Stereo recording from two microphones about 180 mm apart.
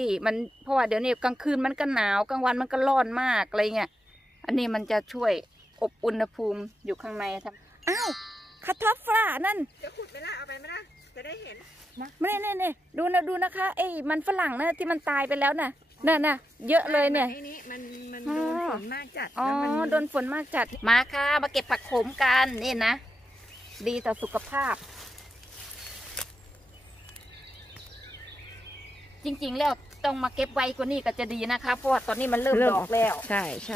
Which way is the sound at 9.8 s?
70° left (ahead or behind).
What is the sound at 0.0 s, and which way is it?
Speech, 5° right (ahead or behind).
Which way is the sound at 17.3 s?
50° left (ahead or behind).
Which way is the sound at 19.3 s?
5° right (ahead or behind).